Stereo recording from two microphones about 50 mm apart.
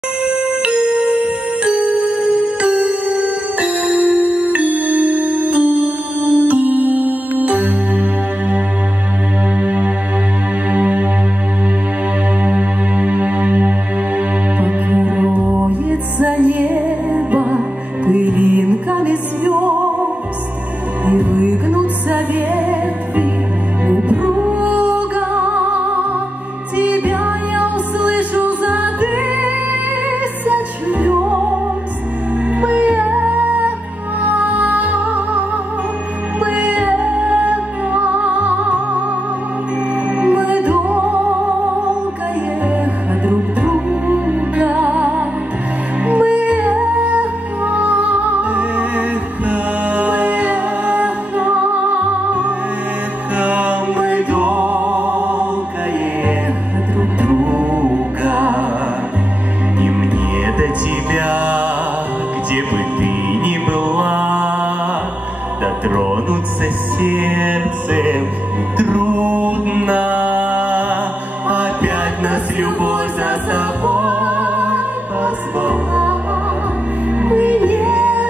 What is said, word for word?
Пылинками звезд, и выгнутся ветви упруга. Тебя я услышу за тысяч верст. Мы эхо, мы эхо, мы долгое эхо друг друга. Тебя, где бы ты ни была, дотронуться сердцем трудно. Опять нас любовь за собой позвала.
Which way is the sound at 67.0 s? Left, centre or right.
Right.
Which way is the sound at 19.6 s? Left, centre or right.
Right.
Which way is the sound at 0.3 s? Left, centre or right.
Right.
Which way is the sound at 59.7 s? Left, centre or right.
Right.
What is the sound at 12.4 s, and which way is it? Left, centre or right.
Music, right.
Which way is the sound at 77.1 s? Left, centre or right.
Right.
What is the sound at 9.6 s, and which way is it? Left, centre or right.
Music, right.